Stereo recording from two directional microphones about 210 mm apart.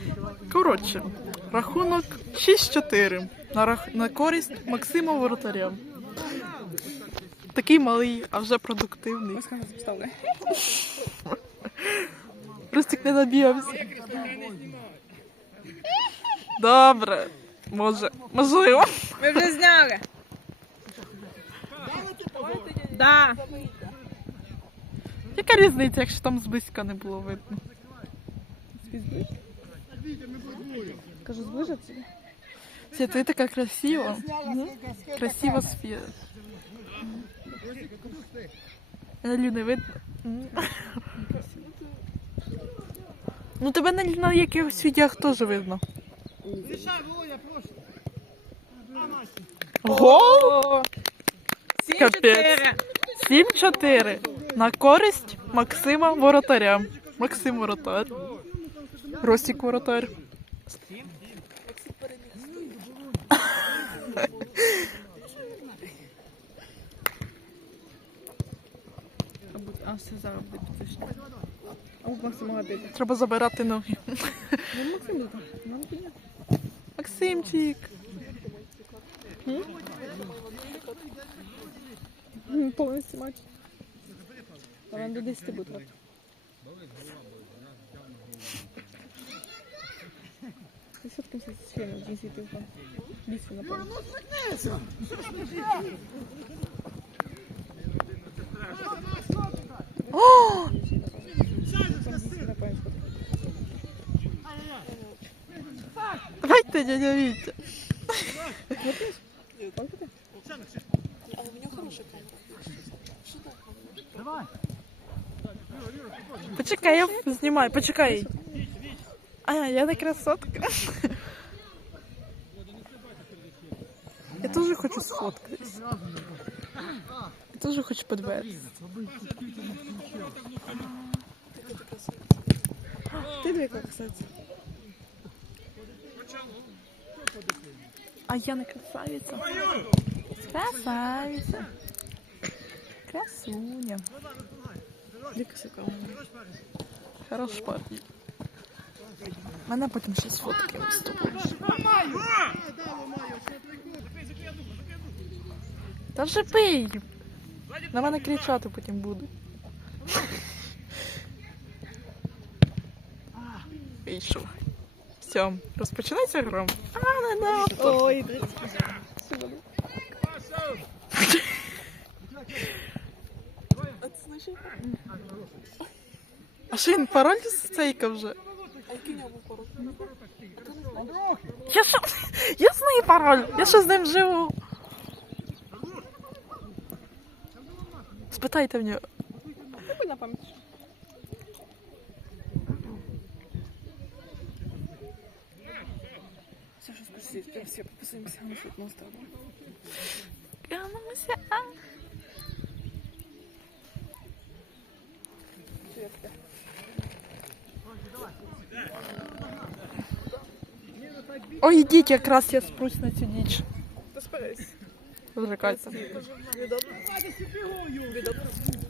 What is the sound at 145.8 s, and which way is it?
Speech, 50° left (ahead or behind).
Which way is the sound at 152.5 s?
35° left (ahead or behind).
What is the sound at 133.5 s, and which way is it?
Speech, 40° left (ahead or behind).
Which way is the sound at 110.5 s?
5° left (ahead or behind).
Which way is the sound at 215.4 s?
20° right (ahead or behind).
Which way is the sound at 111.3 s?
40° left (ahead or behind).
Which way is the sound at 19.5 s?
45° left (ahead or behind).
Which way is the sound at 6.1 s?
20° right (ahead or behind).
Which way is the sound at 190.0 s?
30° left (ahead or behind).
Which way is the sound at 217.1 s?
45° left (ahead or behind).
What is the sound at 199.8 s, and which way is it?
A woman's voice, centre (ahead or behind).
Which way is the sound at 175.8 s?
40° left (ahead or behind).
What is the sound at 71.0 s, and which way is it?
Speech, 50° right (ahead or behind).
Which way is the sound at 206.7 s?
45° left (ahead or behind).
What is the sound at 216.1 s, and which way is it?
Speech, 15° left (ahead or behind).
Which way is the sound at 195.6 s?
45° right (ahead or behind).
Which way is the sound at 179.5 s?
50° left (ahead or behind).